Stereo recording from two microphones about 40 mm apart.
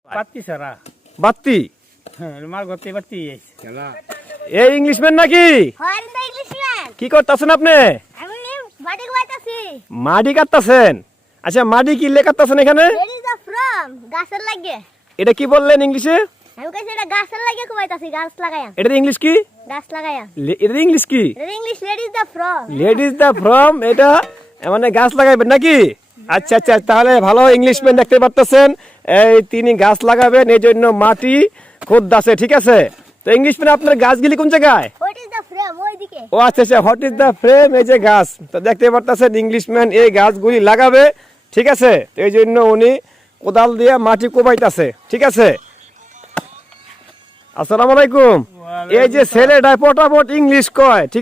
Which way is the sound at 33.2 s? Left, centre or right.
Left.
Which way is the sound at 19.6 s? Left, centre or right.
Left.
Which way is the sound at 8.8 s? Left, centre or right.
Left.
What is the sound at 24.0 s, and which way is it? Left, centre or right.
Speech, left.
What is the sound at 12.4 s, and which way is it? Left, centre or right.
Speech, left.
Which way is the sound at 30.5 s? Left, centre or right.
Left.